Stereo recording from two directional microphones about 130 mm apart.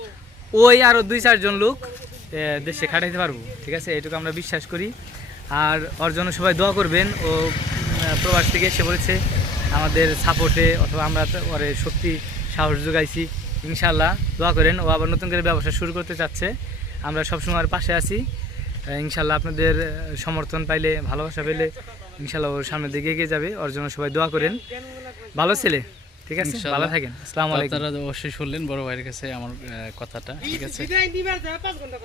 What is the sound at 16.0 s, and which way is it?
Speech, 20° right (ahead or behind).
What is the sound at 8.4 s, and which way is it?
Speech, 15° right (ahead or behind).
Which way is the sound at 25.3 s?
25° right (ahead or behind).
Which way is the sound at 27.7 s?
Centre (ahead or behind).